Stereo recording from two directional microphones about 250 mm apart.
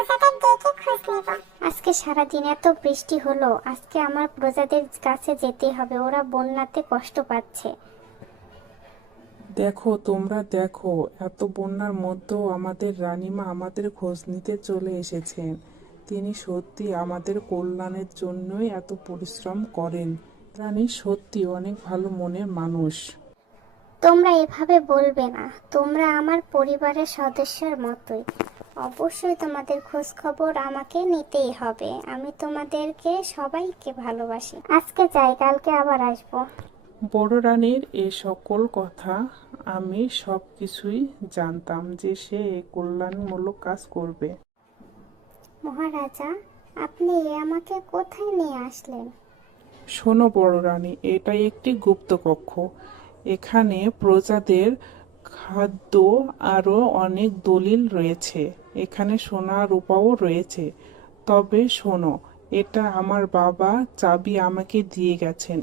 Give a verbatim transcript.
আজকে সারাদিন এত বৃষ্টি হলো, আজকে আমার প্রজাদের কাছে যেতে হবে, ওরা বন্যাতে কষ্ট পাচ্ছে। দেখো তোমরা দেখো, এত বন্যার মধ্যেও আমাদের রানীমা আমাদের খোঁজ নিতে চলে এসেছেন। তিনি সত্যি আমাদের কল্যাণের জন্যই এত পরিশ্রম করেন। রানী সত্যি অনেক ভালো মনের মানুষ। তোমরা এভাবে বলবে না, তোমরা আমার পরিবারের সদস্যের মতোই। অবশ্যই তোমাদের খোঁজ খবর আমাকে নিতেই হবে। আমি তোমাদেরকে সবাইকে ভালোবাসি। আজকে যাই, কালকে আবার আসবো। বড় রানীর এ সকল কথা আমি সব কিছুই জানতাম যে সে এই কল্যাণমূলক কাজ করবে। মহারাজা, আপনি আমাকে কোথায় নিয়ে আসলেন? শোনো বড় রানী, এটা একটি গুপ্ত কক্ষ। এখানে প্রজাদের খাদ্য আরো অনেক দলিল রয়েছে। এখানে সোনা রূপাও রয়েছে। তবে শোনো, এটা আমার বাবা চাবি আমাকে দিয়ে গেছেন।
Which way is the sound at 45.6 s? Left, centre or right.
Centre.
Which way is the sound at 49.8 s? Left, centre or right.
Right.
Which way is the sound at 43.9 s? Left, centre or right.
Right.